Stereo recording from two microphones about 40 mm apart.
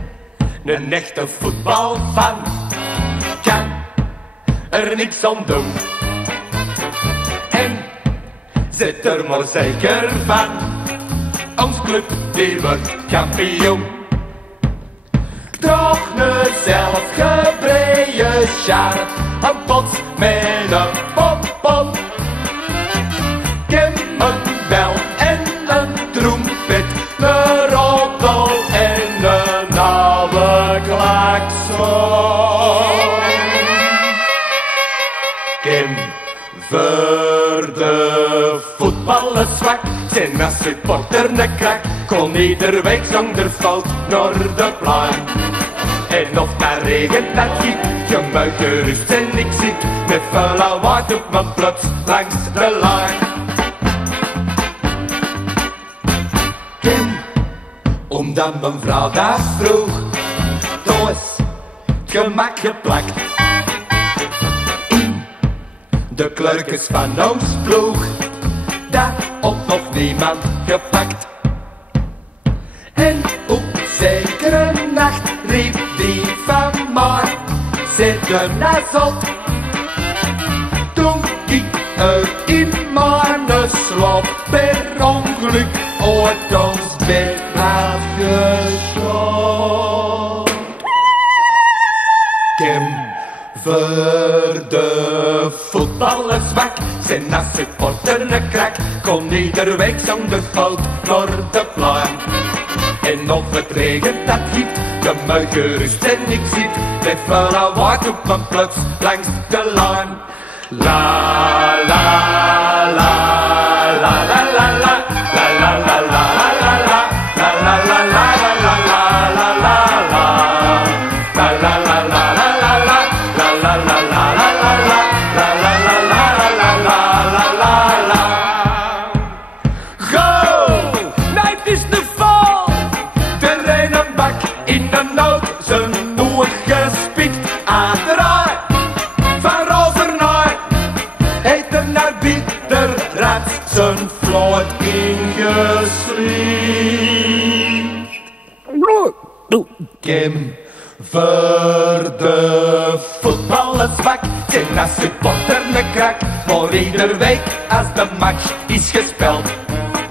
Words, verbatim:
Een echte voetbalfan kan er niks aan doen. En zit er maar zeker van, ons club die wordt kampioen. Toch een zelfgebreide sjaar, een pots met een pompon. Kim een bel en een trompet, een roddel en een oude klakson. Kim voor de voetballen zwak, zijn als supporter een krak, kon ieder week zonder fout naar de plan. En of dat regent, dat giet, je mag gerust en ik zit met vuile water op mijn plots langs de laan. Kim, omdat mijn vrouw daar vroeg, toen is het gemak geplakt. In de kleurkes van ons ploeg, dat op nog niemand gepakt. En op zekere nacht riep die van maar, zet de nas op. Toen ik uit in mijn slaap per ongeluk ooit ons bed had geschoten. Kim voor de voetballen zwak, zijn als supporter een krak, kon ieder week zonder fout voor de plan. En of het regent, dat giet, je mag gerust en ik zit met vuile water op mijn plots langs de laan. La la la la la la la la la la la la la la la la la la la la la la la la la in de nood zijn oog gespikt, aandraai van Rozenaar. Heeft er naar bitter rats zijn vloot ingeslikt. Kim voor de voetballen zwak, zijn als supporter een krak, voor ieder week als de match is gespeeld.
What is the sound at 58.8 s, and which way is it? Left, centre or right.
Music, right.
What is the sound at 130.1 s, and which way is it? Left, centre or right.
Music, right.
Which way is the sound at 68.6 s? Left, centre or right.
Right.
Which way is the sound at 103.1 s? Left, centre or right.
Right.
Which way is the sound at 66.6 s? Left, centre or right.
Right.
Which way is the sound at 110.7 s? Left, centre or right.
Right.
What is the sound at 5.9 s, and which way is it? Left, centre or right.
Music, right.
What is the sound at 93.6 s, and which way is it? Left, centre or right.
Mantra, right.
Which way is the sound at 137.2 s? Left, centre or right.
Right.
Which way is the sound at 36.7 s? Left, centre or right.
Right.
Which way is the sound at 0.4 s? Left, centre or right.
Right.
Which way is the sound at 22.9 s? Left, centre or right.
Right.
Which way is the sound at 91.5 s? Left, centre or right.
Right.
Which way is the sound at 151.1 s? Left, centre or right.
Right.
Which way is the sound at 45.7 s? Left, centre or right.
Right.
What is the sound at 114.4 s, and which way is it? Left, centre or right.
Music, right.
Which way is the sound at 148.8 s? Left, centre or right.
Right.